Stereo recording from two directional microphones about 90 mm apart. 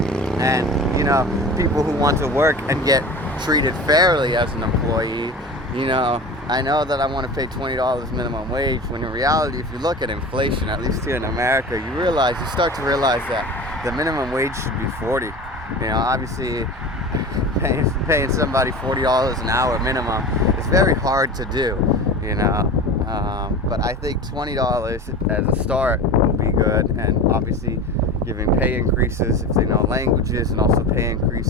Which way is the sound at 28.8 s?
30° right (ahead or behind).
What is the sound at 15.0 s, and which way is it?
Speech, 30° right (ahead or behind).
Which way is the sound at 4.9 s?
45° right (ahead or behind).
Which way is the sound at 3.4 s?
55° right (ahead or behind).